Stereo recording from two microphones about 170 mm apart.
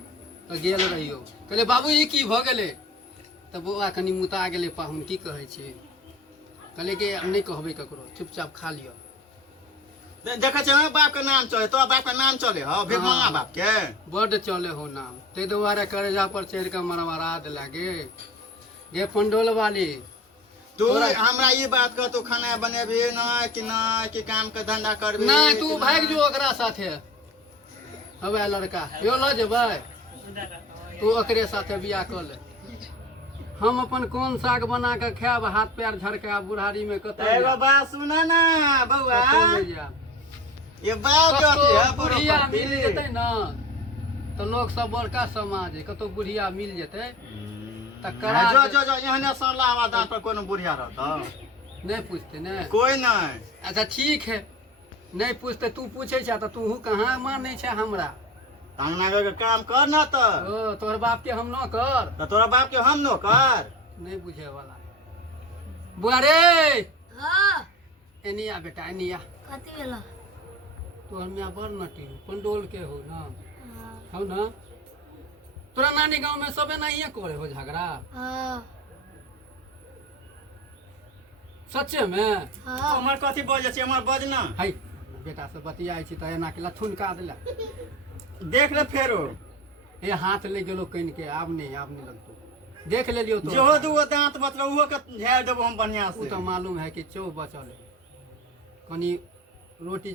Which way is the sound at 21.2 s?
15° right (ahead or behind).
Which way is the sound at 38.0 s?
20° right (ahead or behind).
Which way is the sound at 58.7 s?
20° right (ahead or behind).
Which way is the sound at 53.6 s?
Centre (ahead or behind).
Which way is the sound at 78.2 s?
30° right (ahead or behind).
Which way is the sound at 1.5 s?
Centre (ahead or behind).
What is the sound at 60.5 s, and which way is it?
A man's voice, 10° right (ahead or behind).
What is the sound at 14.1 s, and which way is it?
A man's voice, 5° left (ahead or behind).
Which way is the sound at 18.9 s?
Centre (ahead or behind).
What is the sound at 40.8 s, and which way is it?
Speech, 10° right (ahead or behind).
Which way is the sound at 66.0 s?
5° right (ahead or behind).